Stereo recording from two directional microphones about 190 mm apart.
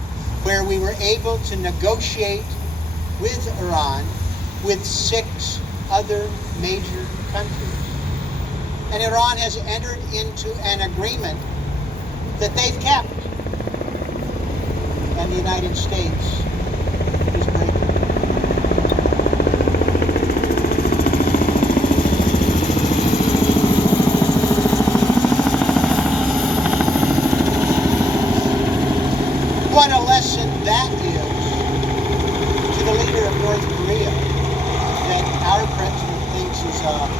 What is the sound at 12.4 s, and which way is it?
Speech, 20° right (ahead or behind).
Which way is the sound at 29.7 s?
20° right (ahead or behind).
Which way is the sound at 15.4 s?
20° right (ahead or behind).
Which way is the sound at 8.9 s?
20° right (ahead or behind).